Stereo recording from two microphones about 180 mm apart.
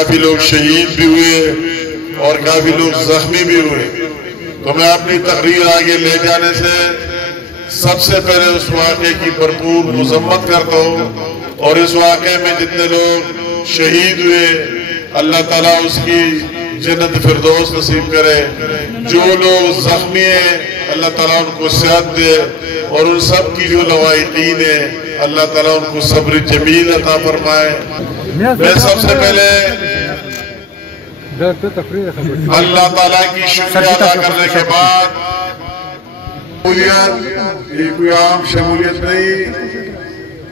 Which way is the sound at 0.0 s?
60° right (ahead or behind).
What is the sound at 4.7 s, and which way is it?
A man's voice, 60° right (ahead or behind).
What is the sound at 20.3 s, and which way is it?
A man's voice, 60° right (ahead or behind).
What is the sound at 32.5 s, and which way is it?
A man's voice, 55° right (ahead or behind).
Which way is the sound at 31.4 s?
10° right (ahead or behind).